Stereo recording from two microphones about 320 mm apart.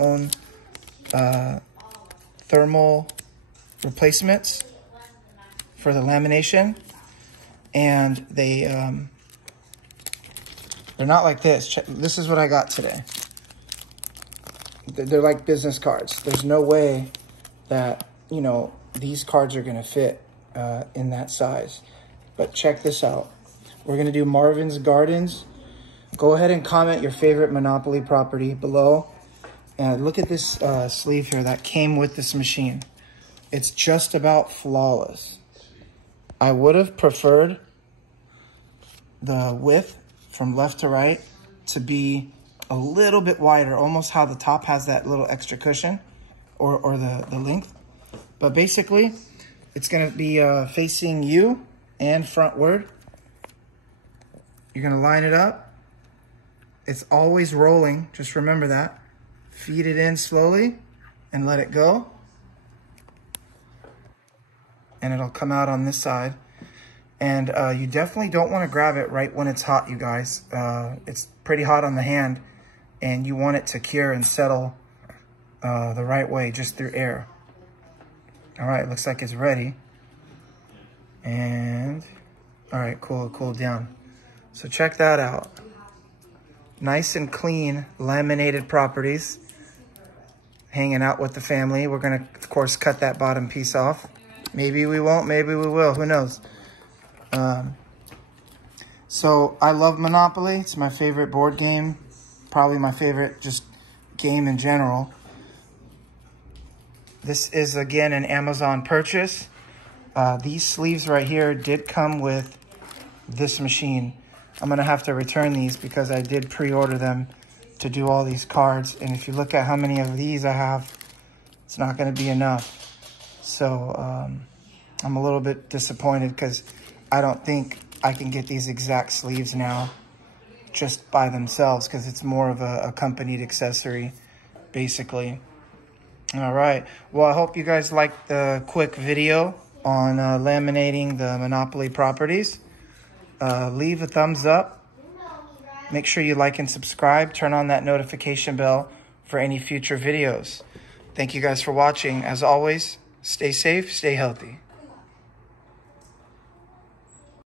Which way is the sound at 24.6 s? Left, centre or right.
Centre.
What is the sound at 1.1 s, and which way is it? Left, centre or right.
Speech, right.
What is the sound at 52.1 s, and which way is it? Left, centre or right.
Speech, right.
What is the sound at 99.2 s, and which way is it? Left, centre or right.
Speech, centre.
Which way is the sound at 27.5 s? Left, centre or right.
Right.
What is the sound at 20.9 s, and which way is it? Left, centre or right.
Speech, right.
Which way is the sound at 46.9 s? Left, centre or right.
Right.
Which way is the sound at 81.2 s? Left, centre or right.
Centre.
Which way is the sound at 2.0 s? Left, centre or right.
Right.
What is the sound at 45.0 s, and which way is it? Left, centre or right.
Speech, right.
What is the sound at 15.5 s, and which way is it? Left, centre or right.
Speech, centre.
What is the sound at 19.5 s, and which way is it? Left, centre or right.
Speech, right.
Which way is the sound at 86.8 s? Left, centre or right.
Centre.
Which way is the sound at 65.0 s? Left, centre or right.
Centre.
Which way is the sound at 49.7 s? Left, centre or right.
Right.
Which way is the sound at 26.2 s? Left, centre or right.
Right.